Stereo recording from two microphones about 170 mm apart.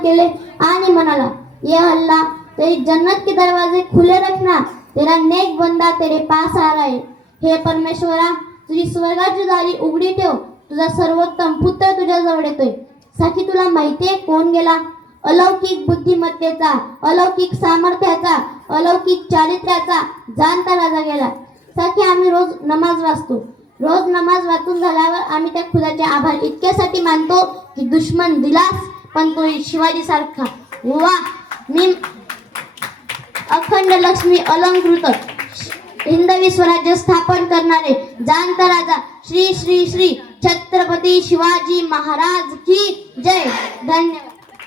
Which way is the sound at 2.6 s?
20° right (ahead or behind).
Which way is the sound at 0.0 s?
20° right (ahead or behind).